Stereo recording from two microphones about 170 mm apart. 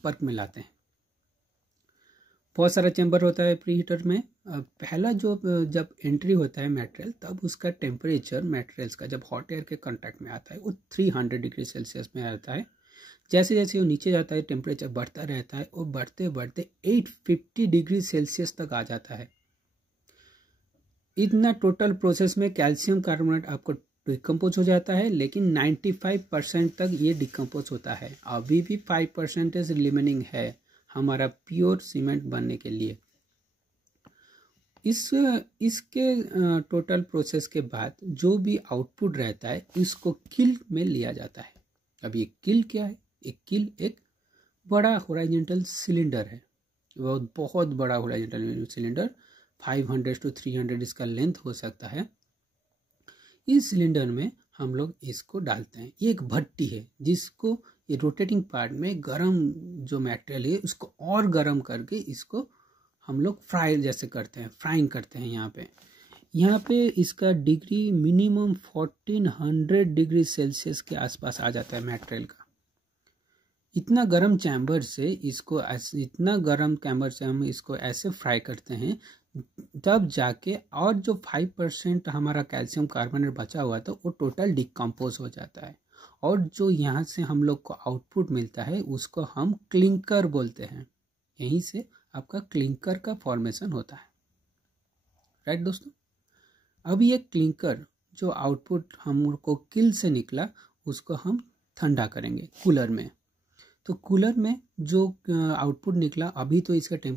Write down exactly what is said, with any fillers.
संपर्क में लाते हैं। बहुत सारा चैम्बर होता है प्री हीटर में। पहला जो जब एंट्री होता है मटेरियल, तब उसका टेम्परेचर मटेरियल्स का जब हॉट एयर के कांटेक्ट में आता है वो तीन सौ डिग्री सेल्सियस में आता है। जैसे जैसे वो नीचे जाता है टेम्परेचर बढ़ता रहता है और बढ़ते बढ़ते आठ सौ पचास डिग्री सेल्सियस तक आ जाता है। इतना टोटल प्रोसेस में कैल्शियम कार्बोनेट आपको डिकम्पोज हो जाता है, लेकिन पचानवे परसेंट तक ये डिकम्पोज होता है। अभी भी पाँच परसेंटेज रिमेनिंग है हमारा प्योर सीमेंट बनने के लिए। इस इसके टोटल प्रोसेस के बाद जो भी आउटपुट रहता है इसको किल में लिया जाता है। अब ये किल क्या है? एक किल एक बड़ा हॉरिजॉन्टल सिलेंडर है, बहुत बहुत बड़ा हॉरिजॉन्टल सिलेंडर, पाँच सौ टू तीन सौ इसका लेंथ हो सकता है। इस सिलेंडर में हम लोग इसको डालते हैं। ये एक भट्टी है जिसको ये रोटेटिंग पार्ट में गरम जो मटेरियल है उसको और गरम करके इसको हम लोग फ्राई जैसे करते हैं, फ्राइंग करते हैं। यहाँ पे यहाँ पे इसका डिग्री मिनिमम चौदह सौ डिग्री सेल्सियस के आसपास आ जाता है मटेरियल का। इतना गर्म चैम्बर से इसको इतना गर्म चैम्बर से हम इसको ऐसे फ्राई करते हैं, तब जाके और जो पाँच परसेंट हमारा कैल्शियम कार्बोनेट बचा हुआ था वो टोटल डिकम्पोज हो जाता है। और जो यहाँ से हम लोग को आउटपुट मिलता है उसको हम क्लिंकर बोलते हैं। यहीं से आपका क्लिंकर का फॉर्मेशन होता है। राइट दोस्तों, अब ये क्लिंकर जो आउटपुट हमको किल से निकला उसको हम ठंडा करेंगे कूलर में। तो कूलर में जो आउटपुट निकला, अभी तो इसका टेम्परेचर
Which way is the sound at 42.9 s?
25° right (ahead or behind).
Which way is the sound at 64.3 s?
25° right (ahead or behind).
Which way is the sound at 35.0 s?
20° right (ahead or behind).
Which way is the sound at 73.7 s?
25° right (ahead or behind).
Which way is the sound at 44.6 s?
20° right (ahead or behind).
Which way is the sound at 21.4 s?
20° right (ahead or behind).